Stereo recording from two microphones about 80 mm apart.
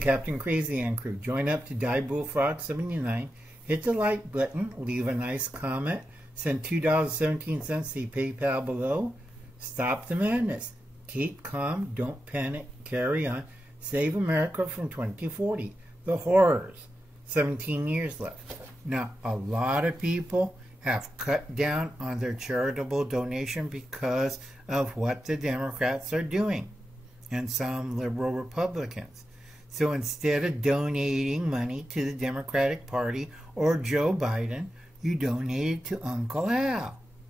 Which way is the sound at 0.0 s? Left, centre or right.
Centre.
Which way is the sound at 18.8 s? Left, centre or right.
Centre.